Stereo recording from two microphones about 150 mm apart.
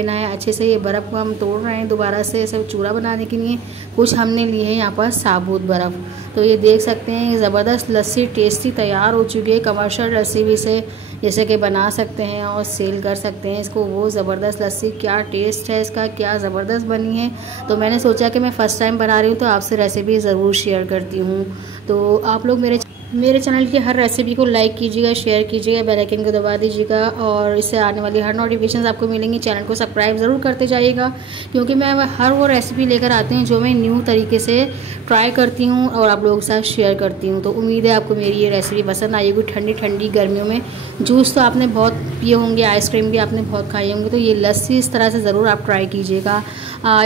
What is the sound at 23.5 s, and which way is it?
A woman's voice, 40° right (ahead or behind).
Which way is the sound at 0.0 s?
45° right (ahead or behind).